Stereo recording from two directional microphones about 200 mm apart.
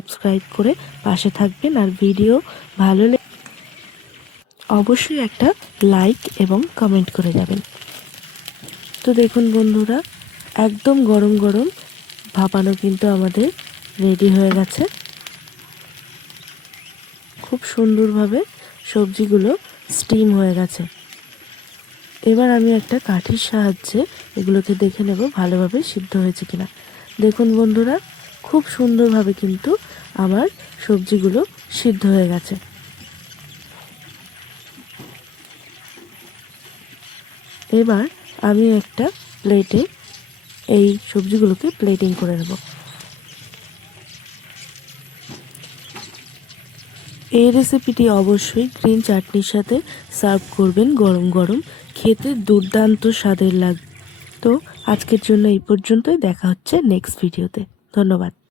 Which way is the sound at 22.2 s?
20° left (ahead or behind).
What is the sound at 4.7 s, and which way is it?
Speech, 40° left (ahead or behind).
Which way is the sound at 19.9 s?
25° left (ahead or behind).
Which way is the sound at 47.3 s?
35° left (ahead or behind).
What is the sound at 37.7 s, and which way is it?
Speech, 20° left (ahead or behind).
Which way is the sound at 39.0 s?
25° left (ahead or behind).